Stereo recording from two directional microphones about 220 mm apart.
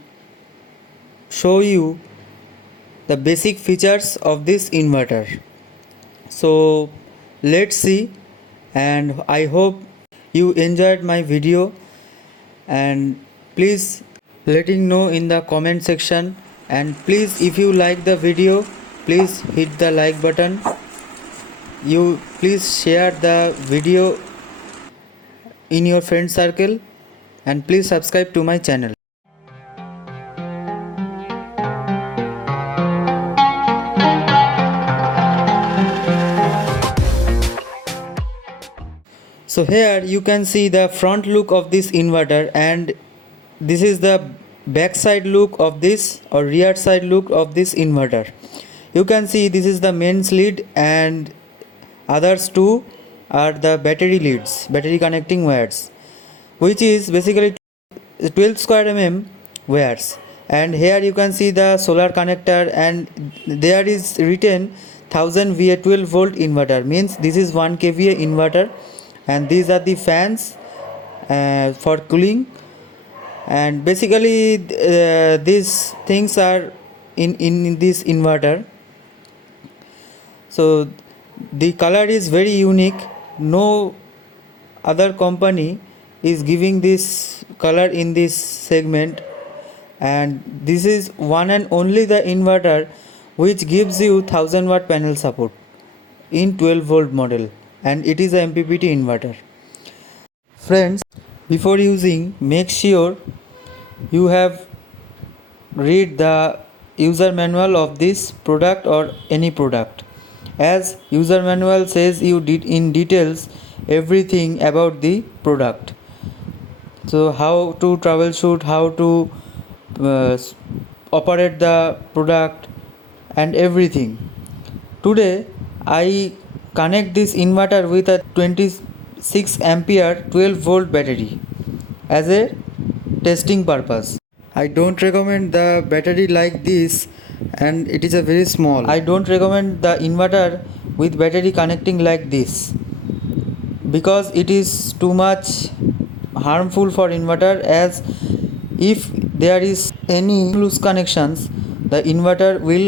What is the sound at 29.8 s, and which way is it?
Music, centre (ahead or behind).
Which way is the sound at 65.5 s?
30° left (ahead or behind).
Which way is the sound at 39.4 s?
35° left (ahead or behind).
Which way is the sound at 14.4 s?
45° left (ahead or behind).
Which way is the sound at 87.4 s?
35° left (ahead or behind).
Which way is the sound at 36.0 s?
Centre (ahead or behind).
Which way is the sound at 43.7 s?
35° left (ahead or behind).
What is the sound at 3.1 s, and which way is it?
Speech, 35° left (ahead or behind).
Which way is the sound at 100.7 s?
25° left (ahead or behind).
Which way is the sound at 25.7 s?
35° left (ahead or behind).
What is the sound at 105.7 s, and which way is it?
Speech, 30° left (ahead or behind).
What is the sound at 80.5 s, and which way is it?
Speech, 30° left (ahead or behind).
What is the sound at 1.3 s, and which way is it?
Speech, 35° left (ahead or behind).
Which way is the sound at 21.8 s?
35° left (ahead or behind).